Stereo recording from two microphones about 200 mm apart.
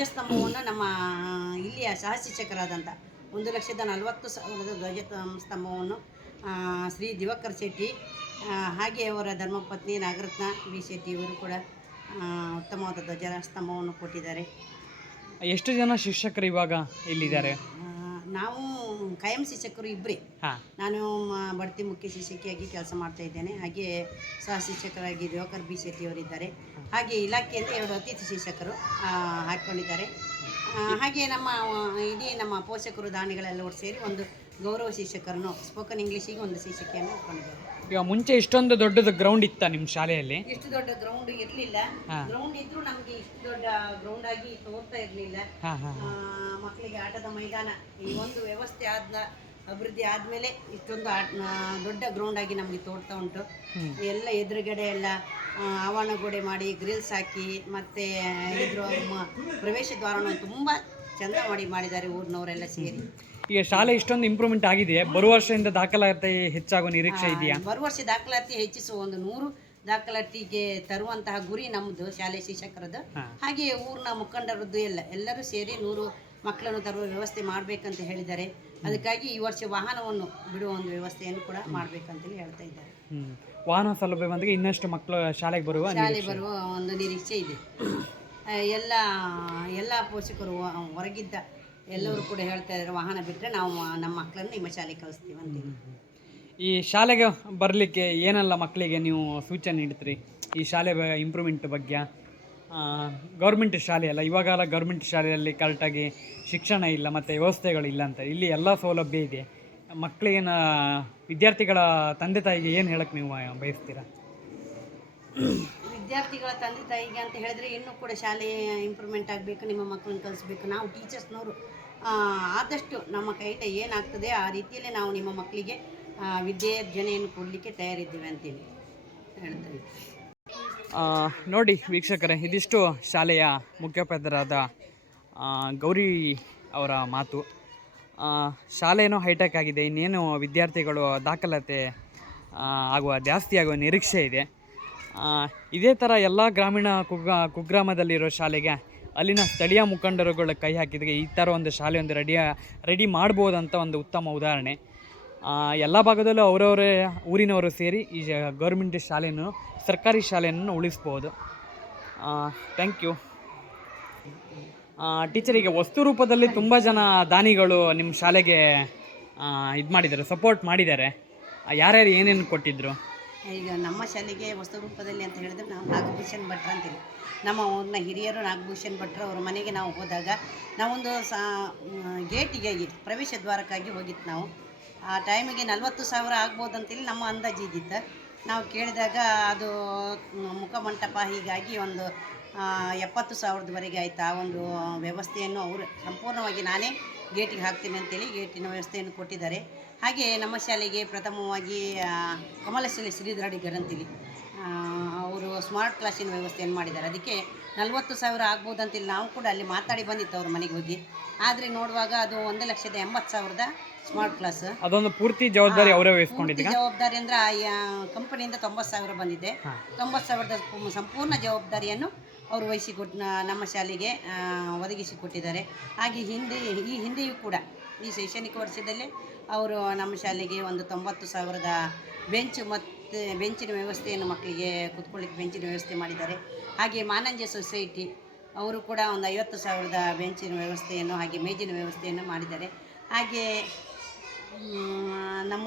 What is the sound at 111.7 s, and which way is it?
A man's voice, 10° left (ahead or behind).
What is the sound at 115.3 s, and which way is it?
A man's voice, 10° left (ahead or behind).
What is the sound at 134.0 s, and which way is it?
Speech, 15° left (ahead or behind).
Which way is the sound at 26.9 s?
Centre (ahead or behind).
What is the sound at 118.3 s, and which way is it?
A woman's voice, 20° left (ahead or behind).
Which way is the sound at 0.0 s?
10° left (ahead or behind).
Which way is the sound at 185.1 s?
5° left (ahead or behind).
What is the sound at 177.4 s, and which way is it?
A woman's voice, 5° left (ahead or behind).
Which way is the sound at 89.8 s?
5° left (ahead or behind).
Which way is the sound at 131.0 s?
15° left (ahead or behind).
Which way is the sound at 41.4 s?
35° left (ahead or behind).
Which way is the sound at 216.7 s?
Centre (ahead or behind).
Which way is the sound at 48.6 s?
45° left (ahead or behind).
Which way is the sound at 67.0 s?
10° left (ahead or behind).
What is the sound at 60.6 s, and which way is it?
A woman's voice, 5° left (ahead or behind).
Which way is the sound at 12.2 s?
Centre (ahead or behind).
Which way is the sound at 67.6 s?
Centre (ahead or behind).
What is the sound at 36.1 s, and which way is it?
A woman's voice, 5° left (ahead or behind).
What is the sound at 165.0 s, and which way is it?
A man's voice, 10° left (ahead or behind).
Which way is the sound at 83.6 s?
10° left (ahead or behind).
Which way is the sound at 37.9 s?
10° left (ahead or behind).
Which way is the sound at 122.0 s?
Centre (ahead or behind).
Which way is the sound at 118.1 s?
Centre (ahead or behind).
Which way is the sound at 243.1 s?
Centre (ahead or behind).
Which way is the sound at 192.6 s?
Centre (ahead or behind).